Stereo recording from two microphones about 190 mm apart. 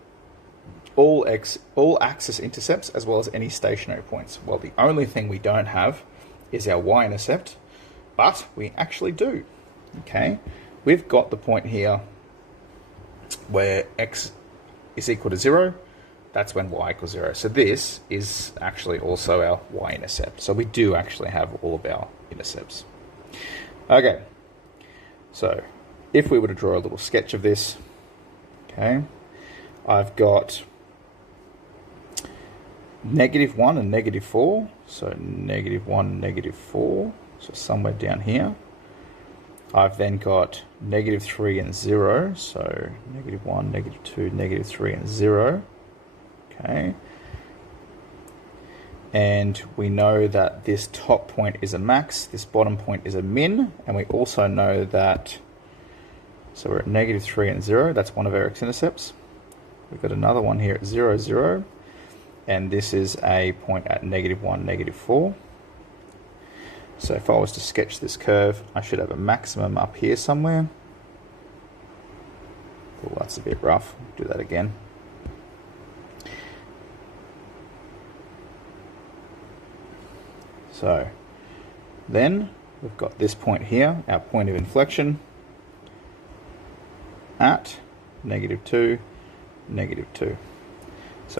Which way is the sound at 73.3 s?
35° right (ahead or behind).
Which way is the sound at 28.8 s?
35° right (ahead or behind).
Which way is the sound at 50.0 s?
30° right (ahead or behind).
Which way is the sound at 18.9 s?
45° right (ahead or behind).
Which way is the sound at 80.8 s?
30° right (ahead or behind).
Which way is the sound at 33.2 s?
35° right (ahead or behind).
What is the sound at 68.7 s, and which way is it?
Speech, 30° right (ahead or behind).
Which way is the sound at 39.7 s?
35° right (ahead or behind).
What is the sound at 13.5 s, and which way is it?
Speech, 30° right (ahead or behind).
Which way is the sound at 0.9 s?
40° right (ahead or behind).